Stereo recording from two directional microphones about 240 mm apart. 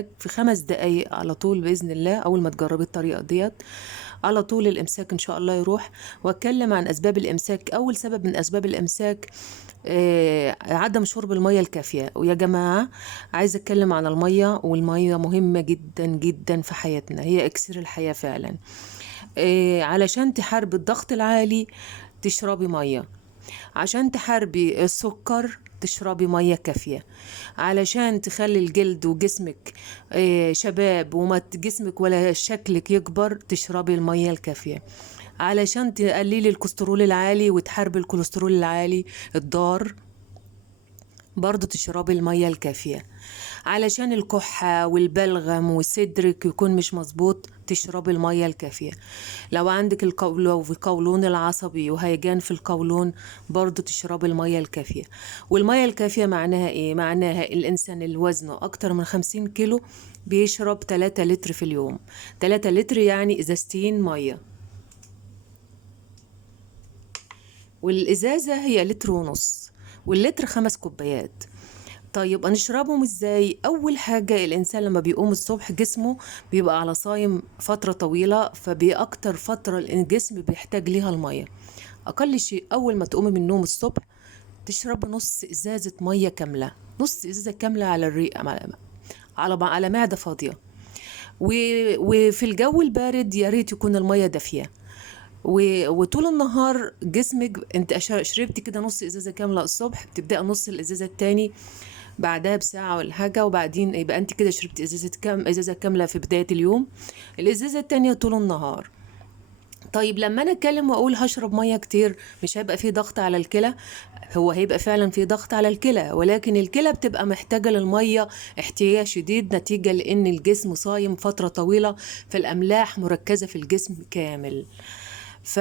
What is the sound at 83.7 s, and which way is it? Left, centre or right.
Speech, right.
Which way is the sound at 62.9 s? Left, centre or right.
Right.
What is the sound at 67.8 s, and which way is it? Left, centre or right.
A woman's voice, right.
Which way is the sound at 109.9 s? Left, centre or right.
Right.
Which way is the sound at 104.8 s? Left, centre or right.
Right.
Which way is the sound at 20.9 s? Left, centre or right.
Right.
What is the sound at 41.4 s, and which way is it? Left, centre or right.
A woman's voice, right.